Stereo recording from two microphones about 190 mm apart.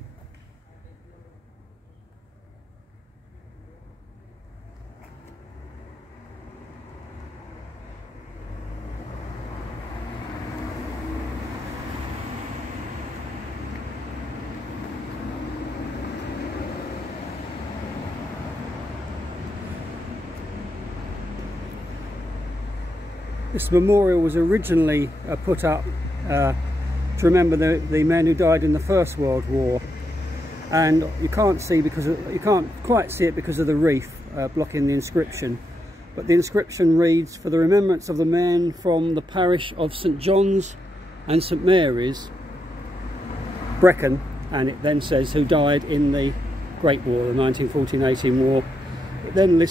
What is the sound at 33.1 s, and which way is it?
Speech, 15° right (ahead or behind).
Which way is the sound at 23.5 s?
10° right (ahead or behind).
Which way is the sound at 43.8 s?
15° right (ahead or behind).